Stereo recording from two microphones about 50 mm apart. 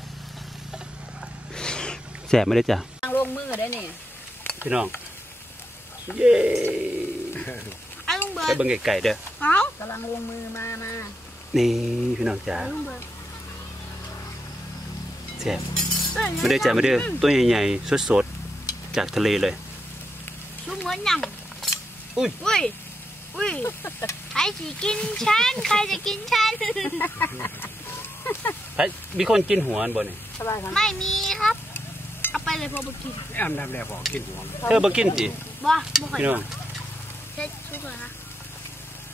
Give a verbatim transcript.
แสบไม่ได้จ้ะตั้งลงมือได้นี่พี่น้องเย้ไอ้ลุงเบิร์ดไปเบิ่งไก่ๆเด้อเขากำลังลงมือมามานี่พี่น้องจ๋าแสบไม่ได้จ้ะไม่ได้ตัวใหญ่ๆสดๆจากทะเลเลยชุ่มหัวหนังอุ้ยอุ้ยอุ้ยใครจะกินฉันใครจะกินฉันมีคนกินหัวอันบนนี่ไม่มีครับเอาไปเลยพอบุกินอันดับแรกบอกกินหัวเธอบุกินจีบ่บ่ค่อยพี่น้องเช็ดชุดเลยฮะ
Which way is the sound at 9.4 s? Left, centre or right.
Left.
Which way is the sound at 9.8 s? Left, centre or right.
Left.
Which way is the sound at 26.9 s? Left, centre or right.
Left.